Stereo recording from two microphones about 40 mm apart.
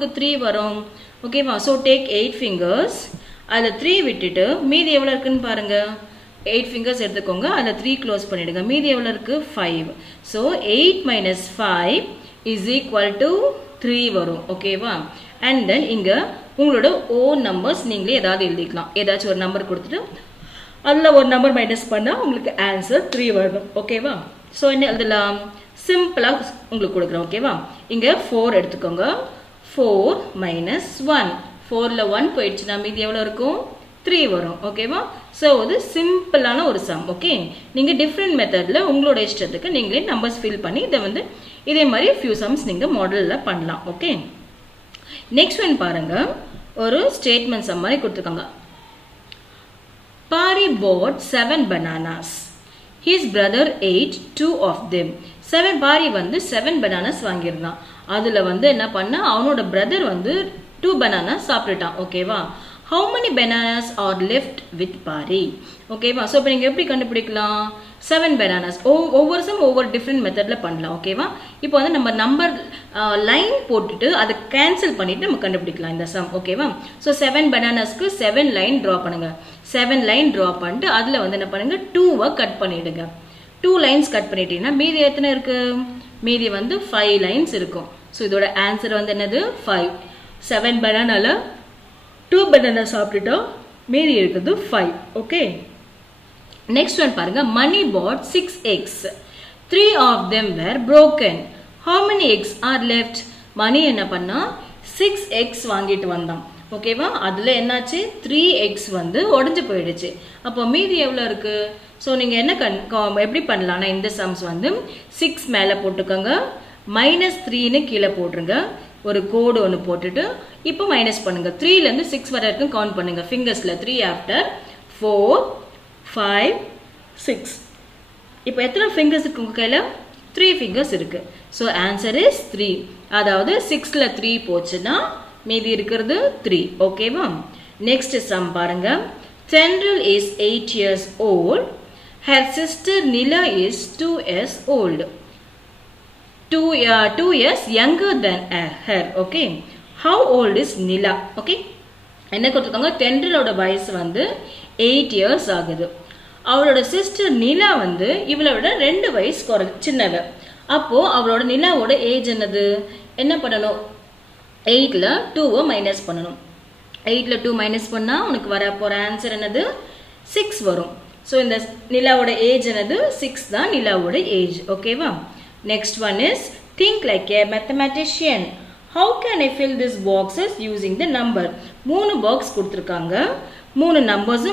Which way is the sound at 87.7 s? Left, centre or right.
Centre.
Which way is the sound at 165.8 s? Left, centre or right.
Right.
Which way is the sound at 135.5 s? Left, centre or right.
Centre.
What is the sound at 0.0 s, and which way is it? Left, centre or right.
A woman's voice, centre.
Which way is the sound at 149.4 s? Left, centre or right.
Centre.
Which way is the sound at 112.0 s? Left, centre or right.
Centre.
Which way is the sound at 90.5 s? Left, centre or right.
Centre.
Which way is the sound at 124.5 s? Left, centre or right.
Centre.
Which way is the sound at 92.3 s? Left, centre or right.
Centre.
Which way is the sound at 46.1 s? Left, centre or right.
Centre.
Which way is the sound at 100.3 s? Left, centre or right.
Centre.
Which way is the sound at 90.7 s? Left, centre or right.
Centre.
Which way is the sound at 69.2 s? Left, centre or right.
Centre.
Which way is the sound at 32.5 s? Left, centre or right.
Centre.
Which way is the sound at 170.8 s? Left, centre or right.
Centre.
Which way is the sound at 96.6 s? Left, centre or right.
Centre.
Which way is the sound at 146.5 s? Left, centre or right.
Centre.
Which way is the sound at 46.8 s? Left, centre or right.
Centre.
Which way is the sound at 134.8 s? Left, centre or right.
Right.